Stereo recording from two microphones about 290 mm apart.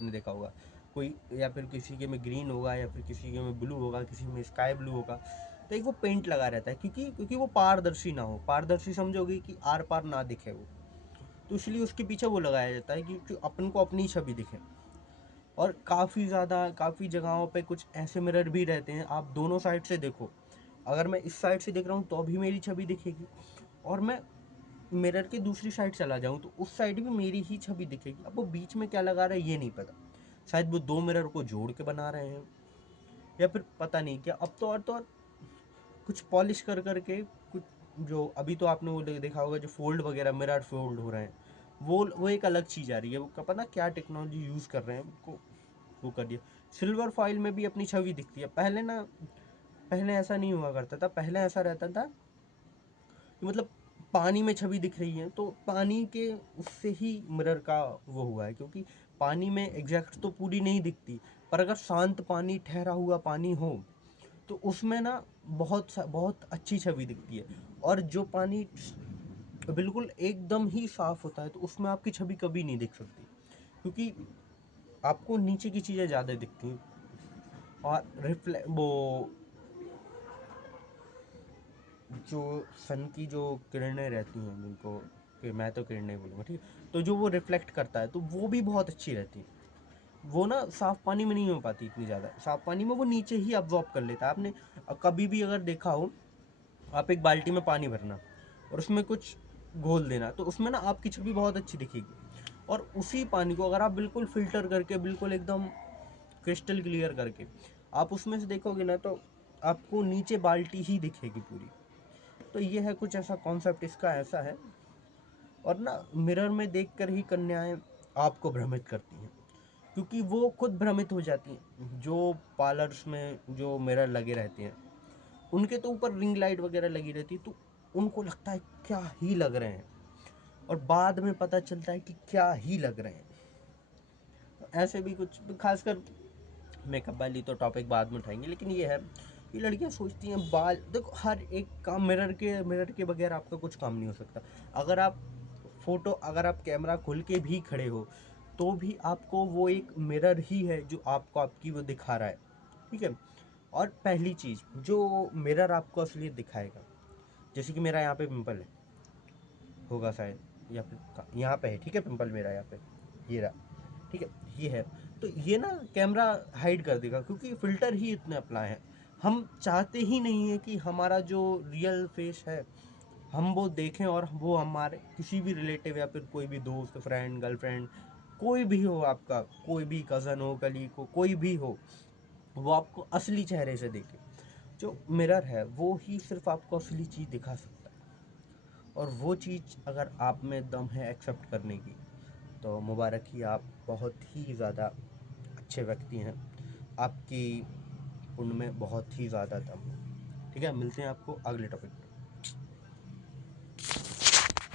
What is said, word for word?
आपने देखा होगा, कोई या फिर किसी के में ग्रीन होगा या फिर किसी के में ब्लू होगा, किसी में स्काई ब्लू होगा, तो एक वो पेंट लगा रहता है क्योंकि क्योंकि वो पारदर्शी ना हो। पारदर्शी समझोगे कि आर पार ना दिखे वो, तो इसलिए उसके पीछे वो लगाया जाता है कि अपन को अपनी छवि दिखे। और काफ़ी ज़्यादा काफ़ी जगहों पे कुछ ऐसे मिरर भी रहते हैं, आप दोनों साइड से देखो, अगर मैं इस साइड से देख रहा हूँ तो भी मेरी छवि दिखेगी, और मैं मिरर के दूसरी साइड चला जाऊँ तो उस साइड भी मेरी ही छवि दिखेगी। अब वो बीच में क्या लगा रहा है ये नहीं पता, शायद वो दो मिरर को जोड़ के बना रहे हैं या फिर पता नहीं क्या। अब तो और तो और कुछ पॉलिश कर कर के कुछ, जो अभी तो आपने वो देखा होगा जो फोल्ड वगैरह मिरर फोल्ड हो रहे हैं, वो वो एक अलग चीज़ आ रही है, वो पता क्या टेक्नोलॉजी यूज़ कर रहे हैं उनको वो कर दिया। सिल्वर फॉइल में भी अपनी छवि दिखती है। पहले ना पहले ऐसा नहीं हुआ करता था, पहले ऐसा रहता था कि मतलब पानी में छवि दिख रही है तो पानी के उससे ही मिरर का वो हुआ है, क्योंकि पानी में एग्जैक्ट तो पूरी नहीं दिखती, पर अगर शांत पानी ठहरा हुआ पानी हो तो उसमें ना बहुत बहुत अच्छी छवि दिखती है। और जो पानी बिल्कुल एकदम ही साफ़ होता है तो उसमें आपकी छवि कभी नहीं दिख सकती, क्योंकि आपको नीचे की चीज़ें ज़्यादा दिखती हैं। और रिफ्ले वो जो सन की जो किरणें रहती हैं, जिनको कि मैं तो किरणें बोलूँगा, ठीक, तो जो वो रिफ्लेक्ट करता है तो वो भी बहुत अच्छी रहती है। वो ना साफ़ पानी में नहीं हो पाती इतनी ज़्यादा, साफ़ पानी में वो नीचे ही अब्जॉर्ब कर लेता है। आपने कभी भी अगर देखा हो, आप एक बाल्टी में पानी भरना और उसमें कुछ घोल देना तो उसमें ना आपकी छवि बहुत अच्छी दिखेगी। और उसी पानी को अगर आप बिल्कुल फ़िल्टर करके बिल्कुल एकदम क्रिस्टल क्लियर करके आप उसमें से देखोगे ना तो आपको नीचे बाल्टी ही दिखेगी पूरी। तो ये है कुछ ऐसा कॉन्सेप्ट इसका ऐसा है। और ना मिरर में देखकर ही कन्याएं आपको भ्रमित करती हैं, क्योंकि वो खुद भ्रमित हो जाती हैं। जो पार्लर्स में जो मिरर लगे रहते हैं उनके तो ऊपर रिंग लाइट वगैरह लगी रहती है, तो उनको लगता है क्या ही लग रहे हैं, और बाद में पता चलता है कि क्या ही लग रहे हैं। तो ऐसे भी कुछ, खासकर मेकअप वाली तो टॉपिक बाद में उठाएंगे, लेकिन ये है कि लड़कियां सोचती हैं बाल, देखो हर एक काम मिरर के मिरर के बगैर आपका कुछ काम नहीं हो सकता। अगर आप फ़ोटो अगर आप कैमरा खोल के भी खड़े हो तो भी आपको वो एक मिरर ही है जो आपको आपकी वो दिखा रहा है, ठीक है। और पहली चीज़ जो मिरर आपको असलियत दिखाएगा, जैसे कि मेरा यहाँ पे पिंपल है होगा शायद, या फिर यहाँ पे है, ठीक है, पिंपल मेरा यहाँ पे ये रहा, ठीक है, ये है, तो ये ना कैमरा हाइड कर देगा क्योंकि फ़िल्टर ही इतने अप्लाई हैं। हम चाहते ही नहीं है कि हमारा जो रियल फेस है हम वो देखें, और वो हमारे किसी भी रिलेटिव या फिर कोई भी दोस्त, फ्रेंड, गर्लफ्रेंड, कोई भी हो, आपका कोई भी कज़न हो, कलीग को कोई भी हो, वो आपको असली चेहरे से देखे। जो मिरर है वो ही सिर्फ आपको असली चीज़ दिखा सकता है, और वो चीज़ अगर आप में दम है एक्सेप्ट करने की तो मुबारक ही, आप बहुत ही ज़्यादा अच्छे व्यक्ति हैं, आपकी उनमें बहुत ही ज़्यादा दम है, ठीक है। मिलते हैं आपको अगले टॉपिक पर।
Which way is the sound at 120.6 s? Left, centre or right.
Centre.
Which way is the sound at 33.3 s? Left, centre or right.
Centre.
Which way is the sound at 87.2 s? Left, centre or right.
Centre.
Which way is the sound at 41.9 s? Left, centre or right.
Centre.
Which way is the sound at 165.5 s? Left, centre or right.
Centre.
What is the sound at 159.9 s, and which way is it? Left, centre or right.
Speech, centre.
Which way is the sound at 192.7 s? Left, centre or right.
Centre.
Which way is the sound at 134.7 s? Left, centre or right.
Centre.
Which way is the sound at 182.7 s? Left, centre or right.
Centre.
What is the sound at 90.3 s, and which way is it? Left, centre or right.
Speech, centre.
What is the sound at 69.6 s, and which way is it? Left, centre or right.
Speech, centre.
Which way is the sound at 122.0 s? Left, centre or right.
Left.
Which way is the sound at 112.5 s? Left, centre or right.
Centre.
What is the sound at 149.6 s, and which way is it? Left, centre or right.
Speech, centre.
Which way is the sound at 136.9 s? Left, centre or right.
Centre.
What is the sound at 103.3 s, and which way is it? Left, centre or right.
Speech, centre.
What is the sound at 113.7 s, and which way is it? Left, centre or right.
Speech, centre.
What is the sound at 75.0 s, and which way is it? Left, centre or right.
Speech, centre.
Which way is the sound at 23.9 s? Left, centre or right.
Centre.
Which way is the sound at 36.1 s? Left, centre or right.
Centre.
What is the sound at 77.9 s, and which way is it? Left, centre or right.
Speech, centre.